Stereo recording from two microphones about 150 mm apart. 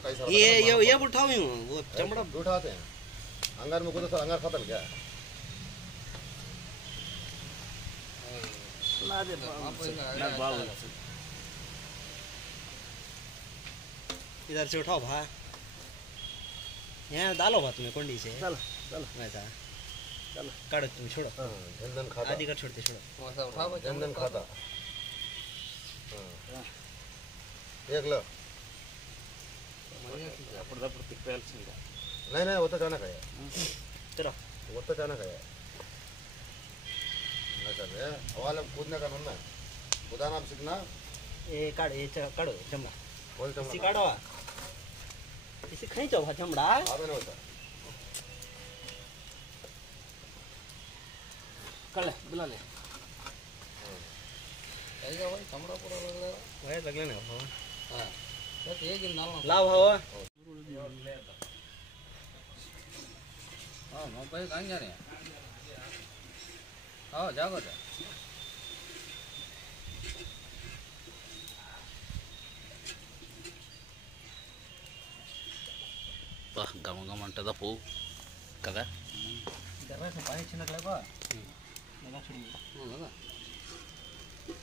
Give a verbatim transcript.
ये ये ये उठाओ यूं वो चमड़ा उठाते हैं अंगार में को तो अंगार खत्म क्या ना दे ना बाबू इधर से उठाओ भाई यहाँ डालो भात में कुंडी से चलो चलो वैसा चलो काट तुम छोड़ो जनधन खाता आदि कर छोड़ते छोड़ो वैसा उठाओ जनधन खाता हां देख लो पड़दा पड़ती पेल सिंगा नहीं नहीं वो तो जाना है चलो वो तो जाना है ना चल है हवाले कूदने का मन है खुदा नाम सीखना ये काट ये काटो चमड़ा बोल चमड़ा इसी काटो इसे खींचो भा चमड़ा आवे न होता कर ले बुला ले आएगा भाई चमड़ा पूरा लग रहा है भाई लगने ना हां तो ये गिन डालना लाओ हवा हां मैं भाई कहां जा रहे हैं हां जाओ जा वाह गम गम अंटदा पो कदा जरा से पानी छिनक लेबा लगा छड़ी हां लगा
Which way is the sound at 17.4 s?
90° left.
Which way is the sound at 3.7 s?
Centre (ahead or behind).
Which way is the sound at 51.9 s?
30° right (ahead or behind).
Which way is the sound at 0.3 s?
90° left.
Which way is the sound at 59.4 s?
90° left.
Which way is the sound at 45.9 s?
45° left (ahead or behind).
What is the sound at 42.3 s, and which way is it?
Speech, 60° left (ahead or behind).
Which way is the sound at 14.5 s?
90° left.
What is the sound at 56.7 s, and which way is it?
Speech, 90° left.